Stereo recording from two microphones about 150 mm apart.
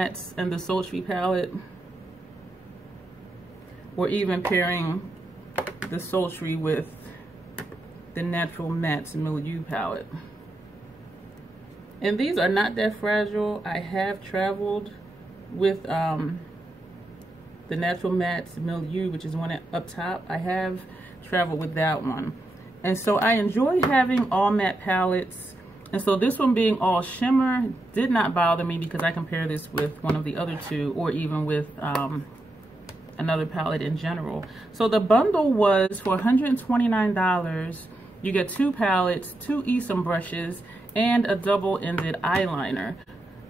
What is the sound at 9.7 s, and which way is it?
Speech, 5° left (ahead or behind).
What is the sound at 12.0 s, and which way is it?
Speech, centre (ahead or behind).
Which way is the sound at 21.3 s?
20° left (ahead or behind).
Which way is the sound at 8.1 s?
10° left (ahead or behind).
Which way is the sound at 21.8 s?
20° left (ahead or behind).